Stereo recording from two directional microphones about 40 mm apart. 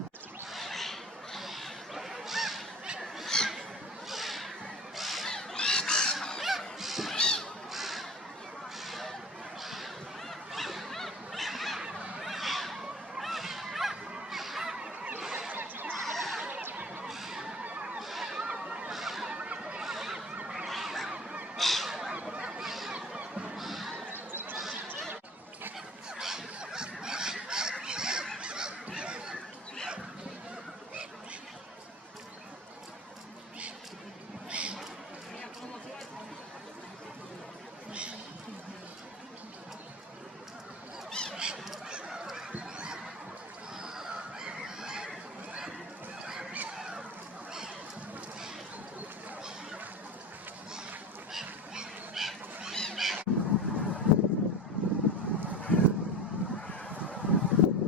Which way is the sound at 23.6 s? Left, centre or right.
Centre.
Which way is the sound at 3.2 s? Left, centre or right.
Centre.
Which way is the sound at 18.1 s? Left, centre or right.
Centre.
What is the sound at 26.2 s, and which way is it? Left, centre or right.
Goose, centre.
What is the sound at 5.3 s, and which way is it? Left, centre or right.
Crow, centre.